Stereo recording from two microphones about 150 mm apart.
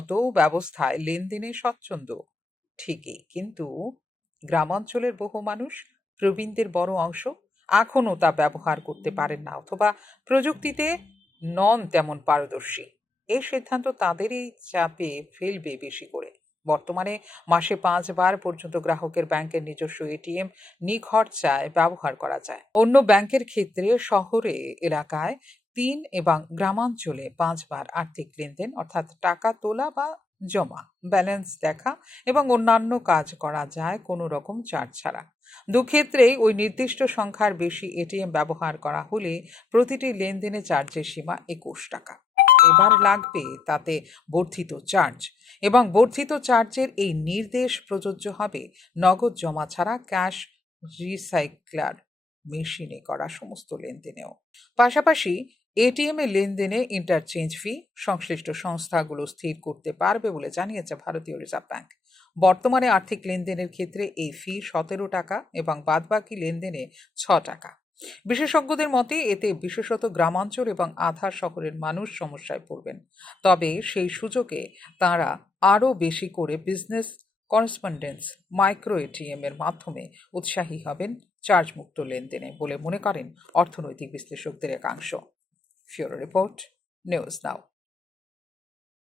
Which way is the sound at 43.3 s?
Centre (ahead or behind).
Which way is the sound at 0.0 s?
10° right (ahead or behind).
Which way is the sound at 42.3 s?
85° left.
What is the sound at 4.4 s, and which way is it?
Speech, 5° right (ahead or behind).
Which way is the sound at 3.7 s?
10° left (ahead or behind).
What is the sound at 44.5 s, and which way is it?
Speech, centre (ahead or behind).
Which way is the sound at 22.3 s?
5° right (ahead or behind).